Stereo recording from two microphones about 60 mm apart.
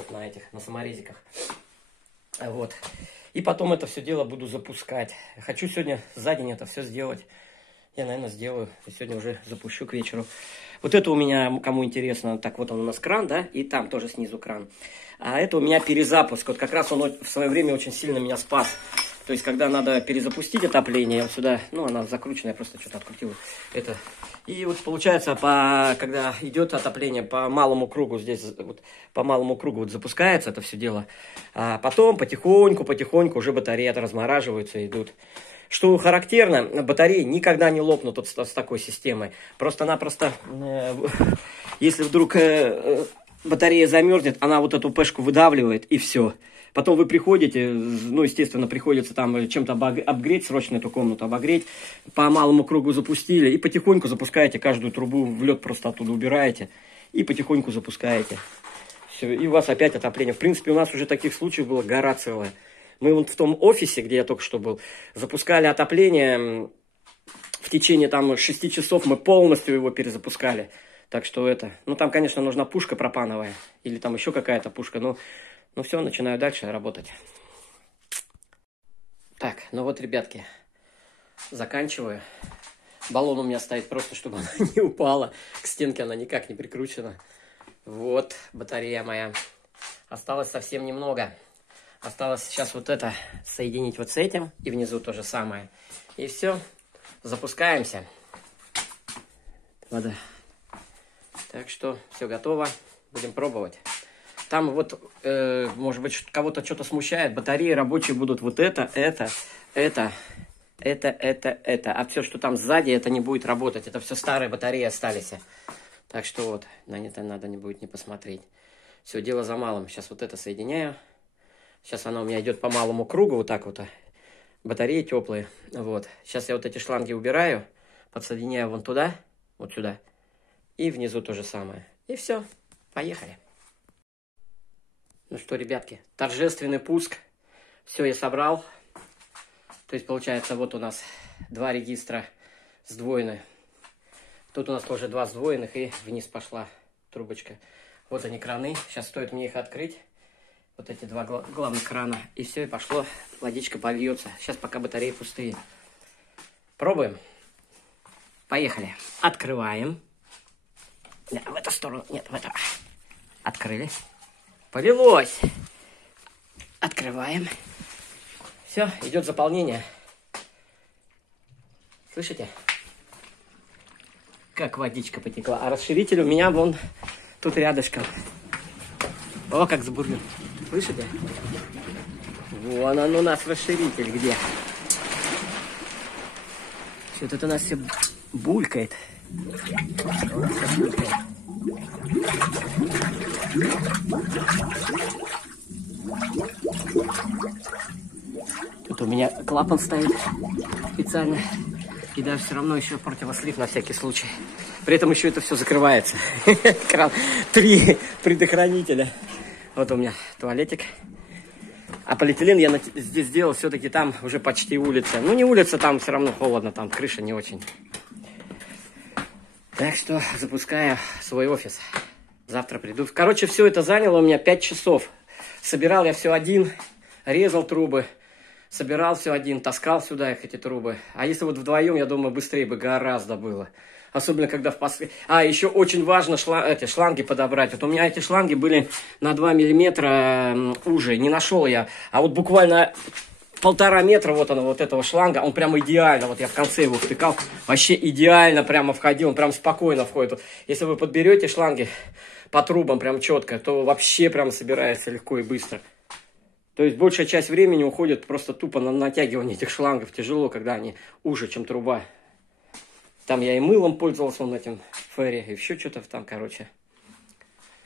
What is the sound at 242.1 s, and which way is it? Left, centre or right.
Speech, right.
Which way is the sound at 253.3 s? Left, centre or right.
Right.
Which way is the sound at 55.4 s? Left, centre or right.
Right.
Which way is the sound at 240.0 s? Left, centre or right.
Centre.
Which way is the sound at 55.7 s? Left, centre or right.
Right.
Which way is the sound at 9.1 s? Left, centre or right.
Right.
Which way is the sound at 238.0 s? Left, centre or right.
Centre.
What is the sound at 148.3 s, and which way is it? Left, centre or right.
Speech, right.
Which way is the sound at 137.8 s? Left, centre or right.
Left.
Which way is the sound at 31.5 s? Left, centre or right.
Right.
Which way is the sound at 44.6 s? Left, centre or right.
Right.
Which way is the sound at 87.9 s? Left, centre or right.
Centre.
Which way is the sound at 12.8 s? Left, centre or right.
Right.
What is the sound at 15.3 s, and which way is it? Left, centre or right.
Speech, right.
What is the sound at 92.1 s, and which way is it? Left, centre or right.
Speech, centre.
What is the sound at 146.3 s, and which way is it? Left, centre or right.
Speech, centre.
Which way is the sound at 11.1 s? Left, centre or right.
Right.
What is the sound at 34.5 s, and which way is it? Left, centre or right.
Speech, centre.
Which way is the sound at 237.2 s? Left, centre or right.
Right.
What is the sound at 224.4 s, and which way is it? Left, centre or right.
Speech, right.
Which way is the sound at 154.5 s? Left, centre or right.
Right.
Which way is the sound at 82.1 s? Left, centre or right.
Left.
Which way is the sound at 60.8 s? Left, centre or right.
Right.